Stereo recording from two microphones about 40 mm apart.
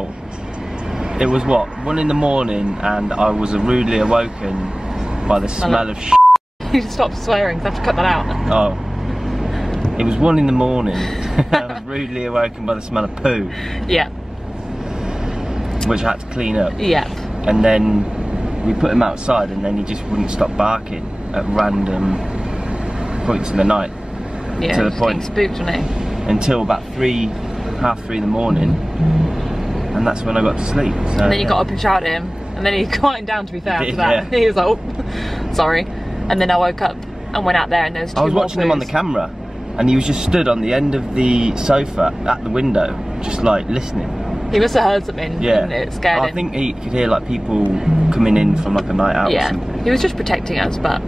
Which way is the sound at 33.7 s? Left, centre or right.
Centre.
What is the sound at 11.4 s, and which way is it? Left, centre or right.
A woman's voice, centre.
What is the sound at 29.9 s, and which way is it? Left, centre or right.
Speech, centre.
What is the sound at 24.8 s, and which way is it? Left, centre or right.
Speech, centre.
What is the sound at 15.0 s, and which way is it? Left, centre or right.
Vehicle, centre.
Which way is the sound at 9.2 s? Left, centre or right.
Centre.